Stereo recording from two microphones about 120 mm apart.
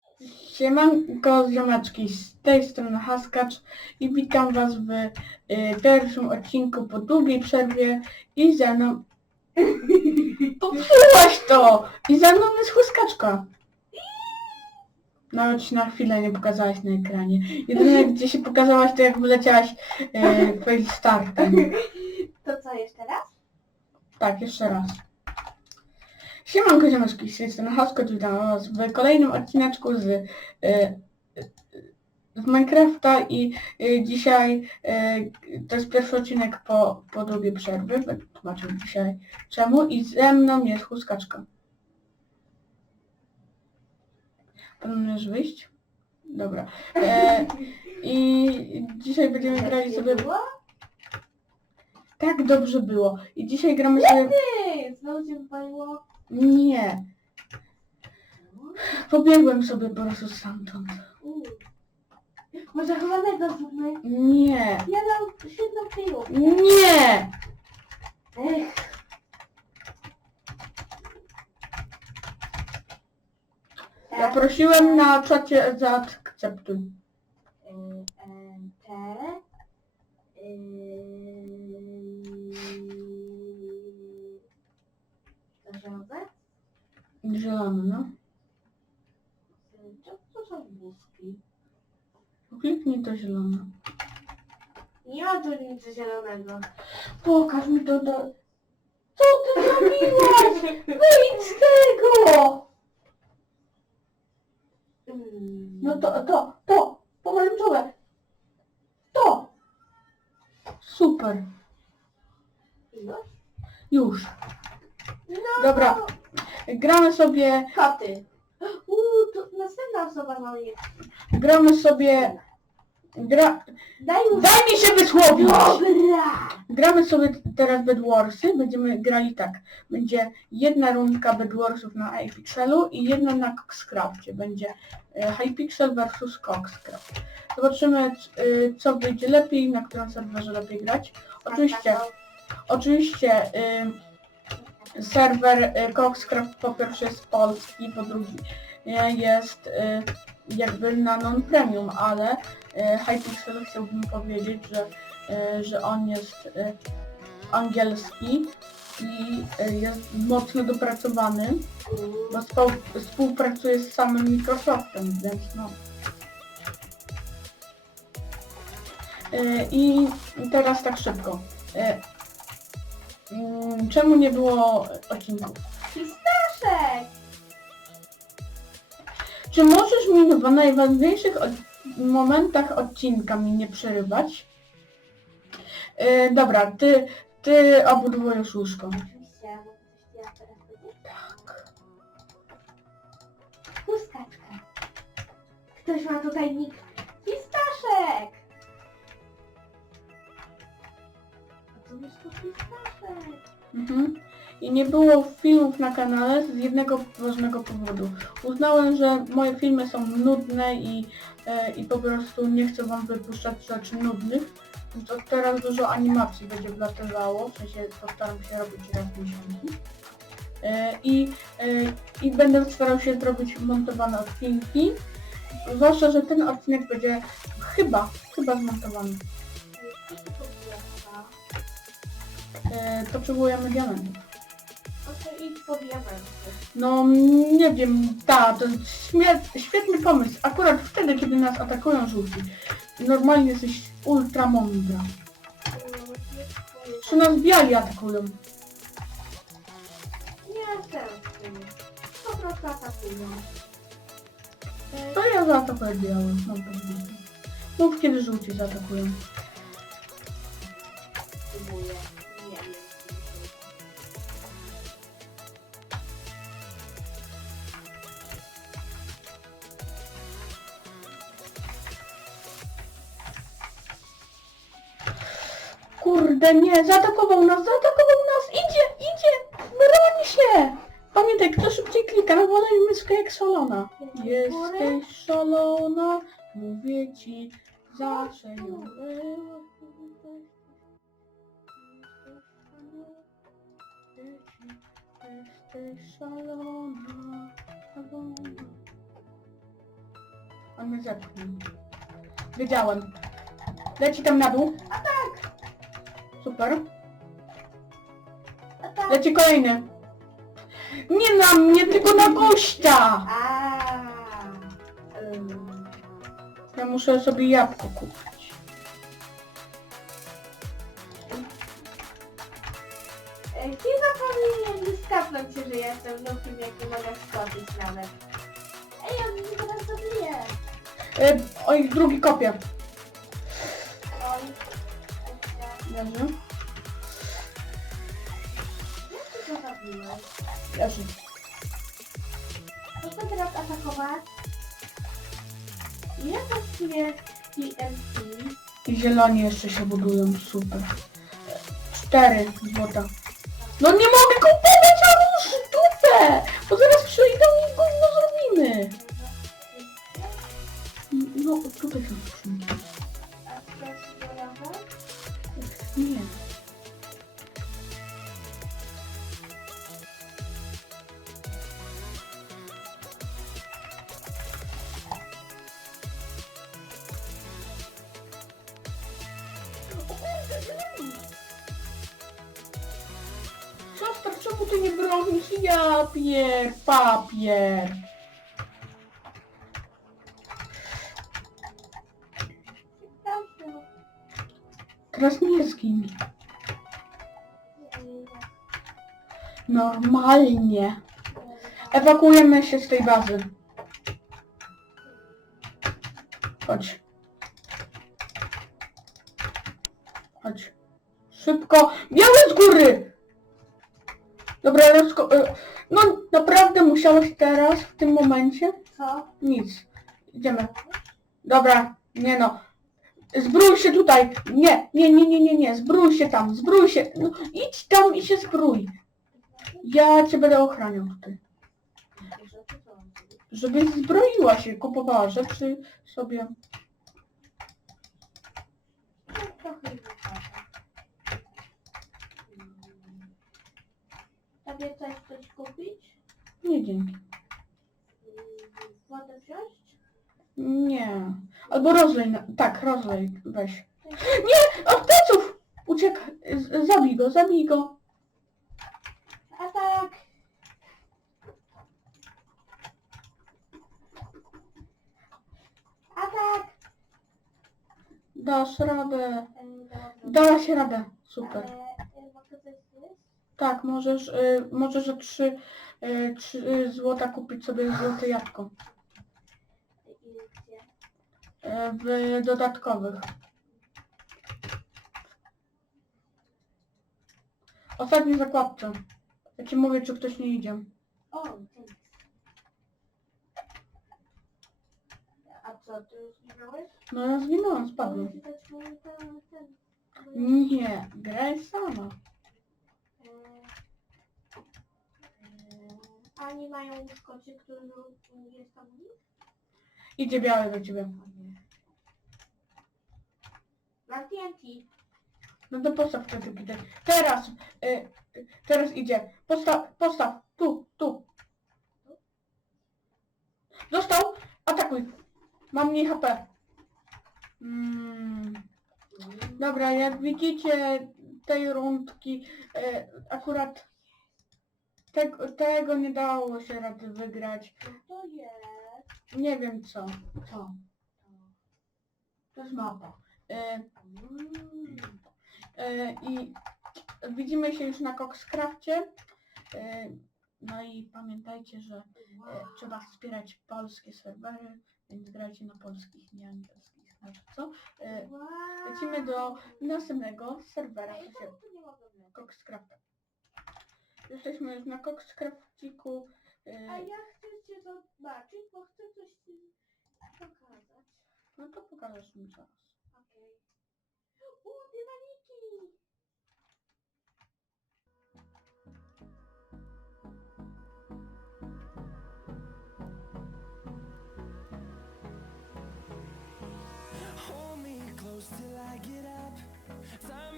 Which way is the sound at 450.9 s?
45° left (ahead or behind).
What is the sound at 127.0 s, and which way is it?
Speech, 45° left (ahead or behind).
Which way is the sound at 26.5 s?
50° left (ahead or behind).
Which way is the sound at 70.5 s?
40° left (ahead or behind).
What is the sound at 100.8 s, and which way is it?
A woman's voice, 40° left (ahead or behind).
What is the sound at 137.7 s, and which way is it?
Speech, 40° left (ahead or behind).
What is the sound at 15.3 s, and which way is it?
A woman's voice, 45° left (ahead or behind).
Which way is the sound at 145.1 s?
45° left (ahead or behind).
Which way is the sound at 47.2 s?
45° left (ahead or behind).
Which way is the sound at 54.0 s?
Centre (ahead or behind).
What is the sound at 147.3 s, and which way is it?
Speech, centre (ahead or behind).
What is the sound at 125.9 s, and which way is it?
Speech, centre (ahead or behind).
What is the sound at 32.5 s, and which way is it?
Speech, 50° left (ahead or behind).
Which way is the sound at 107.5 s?
Centre (ahead or behind).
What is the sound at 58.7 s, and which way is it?
Speech, 50° left (ahead or behind).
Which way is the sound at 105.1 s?
Centre (ahead or behind).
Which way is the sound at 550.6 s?
45° left (ahead or behind).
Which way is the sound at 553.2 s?
45° left (ahead or behind).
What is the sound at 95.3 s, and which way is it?
A woman's voice, 40° left (ahead or behind).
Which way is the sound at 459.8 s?
Centre (ahead or behind).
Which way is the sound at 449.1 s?
Centre (ahead or behind).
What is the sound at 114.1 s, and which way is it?
A woman's voice, 40° left (ahead or behind).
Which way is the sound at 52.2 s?
45° left (ahead or behind).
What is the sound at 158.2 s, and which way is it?
Speech, centre (ahead or behind).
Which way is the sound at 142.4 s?
40° left (ahead or behind).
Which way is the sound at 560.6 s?
45° left (ahead or behind).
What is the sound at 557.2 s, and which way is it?
Speech, 40° left (ahead or behind).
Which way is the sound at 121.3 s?
45° left (ahead or behind).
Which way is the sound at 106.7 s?
Centre (ahead or behind).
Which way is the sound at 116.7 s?
45° left (ahead or behind).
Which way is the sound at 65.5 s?
40° left (ahead or behind).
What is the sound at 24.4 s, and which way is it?
Speech, 45° left (ahead or behind).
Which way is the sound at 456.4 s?
50° left (ahead or behind).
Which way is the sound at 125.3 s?
10° left (ahead or behind).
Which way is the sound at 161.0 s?
Centre (ahead or behind).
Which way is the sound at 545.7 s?
50° left (ahead or behind).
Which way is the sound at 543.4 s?
45° left (ahead or behind).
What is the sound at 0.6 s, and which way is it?
A woman's voice, 50° left (ahead or behind).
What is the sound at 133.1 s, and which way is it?
Speech, 45° left (ahead or behind).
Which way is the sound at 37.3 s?
45° left (ahead or behind).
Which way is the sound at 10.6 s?
40° left (ahead or behind).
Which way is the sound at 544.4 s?
40° left (ahead or behind).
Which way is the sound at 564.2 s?
45° left (ahead or behind).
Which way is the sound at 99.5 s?
45° left (ahead or behind).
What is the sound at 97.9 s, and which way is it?
Speech, centre (ahead or behind).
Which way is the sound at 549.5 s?
45° left (ahead or behind).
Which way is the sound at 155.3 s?
45° left (ahead or behind).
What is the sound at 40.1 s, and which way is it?
Speech, 50° left (ahead or behind).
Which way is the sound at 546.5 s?
35° left (ahead or behind).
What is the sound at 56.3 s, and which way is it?
Speech, 40° left (ahead or behind).